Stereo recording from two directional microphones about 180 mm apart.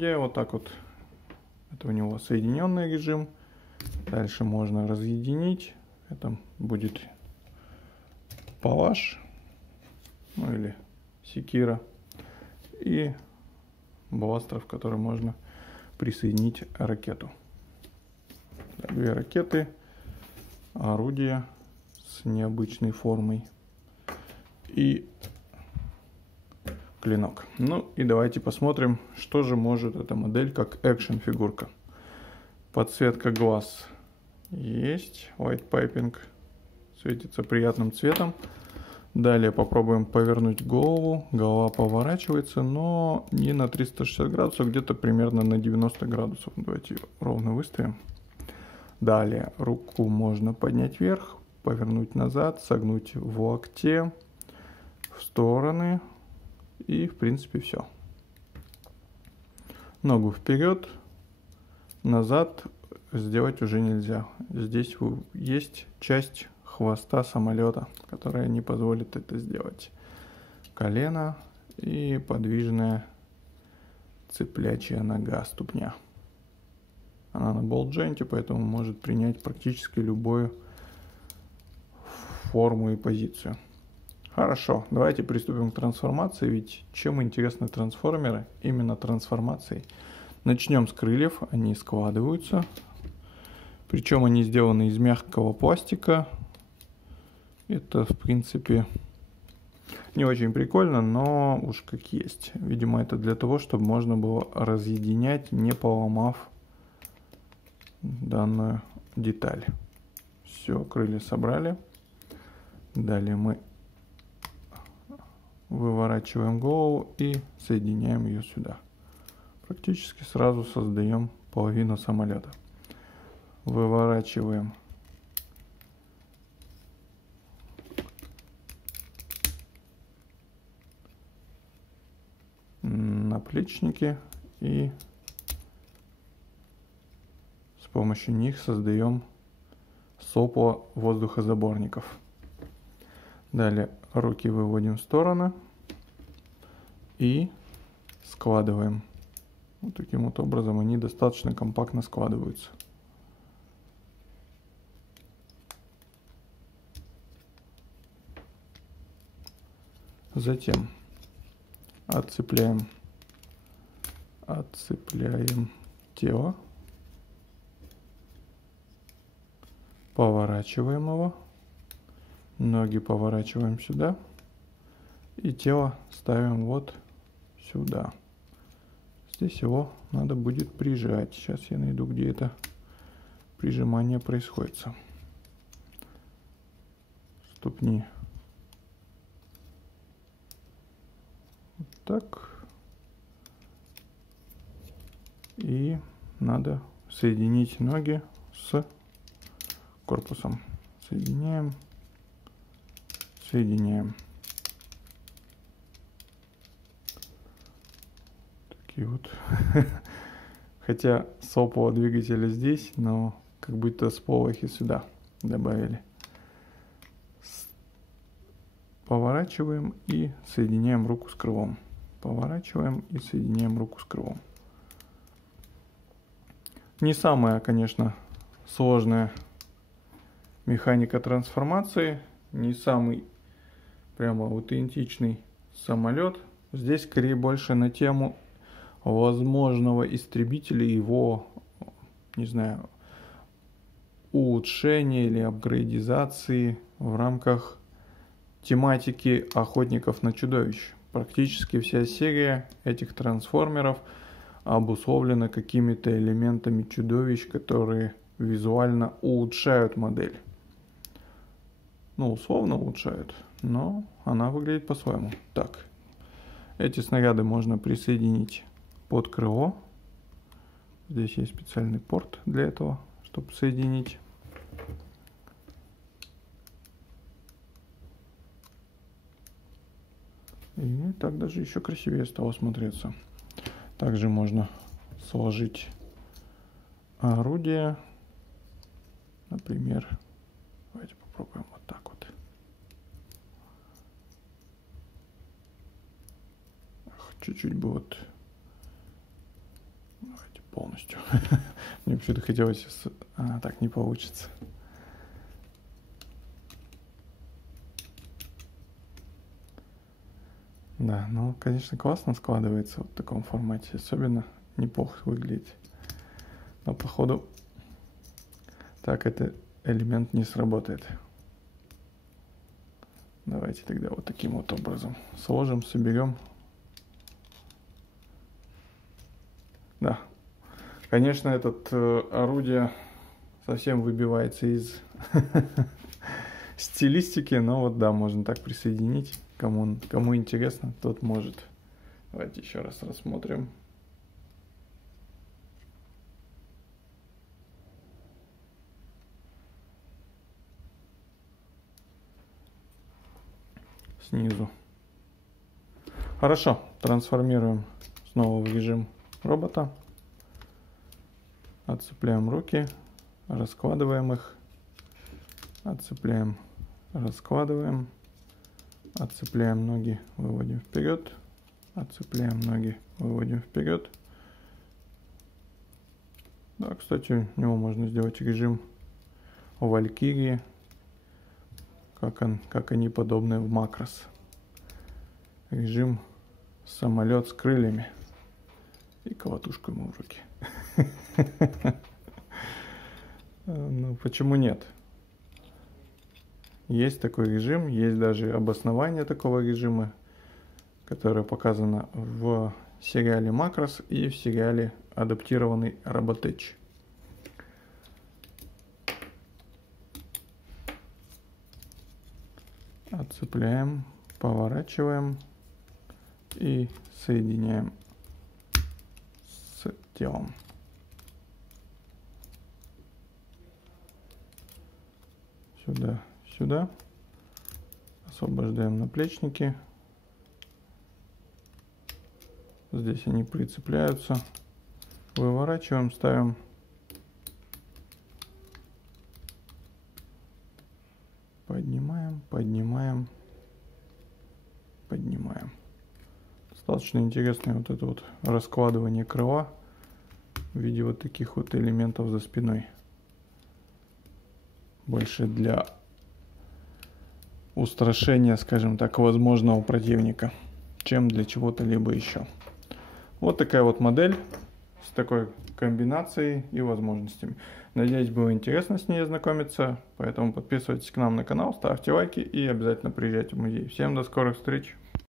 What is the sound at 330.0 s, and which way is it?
Speech, 15° left (ahead or behind).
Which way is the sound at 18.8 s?
20° left (ahead or behind).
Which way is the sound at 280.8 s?
25° left (ahead or behind).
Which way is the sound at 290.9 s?
25° left (ahead or behind).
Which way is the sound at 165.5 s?
25° left (ahead or behind).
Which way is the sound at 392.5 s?
15° left (ahead or behind).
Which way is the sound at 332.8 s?
10° left (ahead or behind).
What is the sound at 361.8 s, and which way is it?
Speech, 20° left (ahead or behind).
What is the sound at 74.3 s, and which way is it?
Speech, 20° left (ahead or behind).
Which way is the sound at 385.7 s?
20° left (ahead or behind).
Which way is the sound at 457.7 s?
30° left (ahead or behind).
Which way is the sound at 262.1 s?
20° left (ahead or behind).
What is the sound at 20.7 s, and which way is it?
Speech, 30° left (ahead or behind).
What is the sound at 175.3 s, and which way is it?
Speech, 20° left (ahead or behind).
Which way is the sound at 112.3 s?
15° left (ahead or behind).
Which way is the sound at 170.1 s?
25° left (ahead or behind).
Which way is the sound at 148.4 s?
25° left (ahead or behind).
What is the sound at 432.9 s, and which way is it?
Speech, 15° left (ahead or behind).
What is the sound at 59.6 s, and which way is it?
Speech, 20° left (ahead or behind).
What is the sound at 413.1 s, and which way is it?
Speech, 20° left (ahead or behind).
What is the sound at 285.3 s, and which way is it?
Speech, 30° left (ahead or behind).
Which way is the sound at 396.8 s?
15° left (ahead or behind).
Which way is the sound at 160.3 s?
25° left (ahead or behind).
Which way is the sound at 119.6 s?
20° left (ahead or behind).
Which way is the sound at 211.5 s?
20° left (ahead or behind).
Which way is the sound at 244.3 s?
30° left (ahead or behind).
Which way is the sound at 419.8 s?
20° left (ahead or behind).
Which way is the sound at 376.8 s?
15° left (ahead or behind).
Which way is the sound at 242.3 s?
25° left (ahead or behind).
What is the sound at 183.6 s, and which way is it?
Speech, 20° left (ahead or behind).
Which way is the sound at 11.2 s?
10° left (ahead or behind).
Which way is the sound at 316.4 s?
20° left (ahead or behind).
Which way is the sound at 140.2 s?
20° left (ahead or behind).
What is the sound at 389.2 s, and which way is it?
Speech, 20° left (ahead or behind).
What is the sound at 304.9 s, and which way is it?
Sniff, 20° left (ahead or behind).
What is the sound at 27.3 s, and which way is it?
Speech, 10° left (ahead or behind).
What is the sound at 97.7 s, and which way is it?
Speech, 30° left (ahead or behind).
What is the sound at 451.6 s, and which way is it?
Speech, 15° left (ahead or behind).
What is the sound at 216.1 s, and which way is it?
Computer keyboard, 10° left (ahead or behind).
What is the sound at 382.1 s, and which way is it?
Speech, 20° left (ahead or behind).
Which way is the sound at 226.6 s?
15° left (ahead or behind).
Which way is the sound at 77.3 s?
20° left (ahead or behind).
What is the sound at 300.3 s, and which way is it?
Speech, 30° left (ahead or behind).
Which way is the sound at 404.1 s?
25° left (ahead or behind).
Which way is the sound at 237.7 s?
25° left (ahead or behind).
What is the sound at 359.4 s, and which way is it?
Speech, 20° left (ahead or behind).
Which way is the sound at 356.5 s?
20° left (ahead or behind).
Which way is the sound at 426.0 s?
20° left (ahead or behind).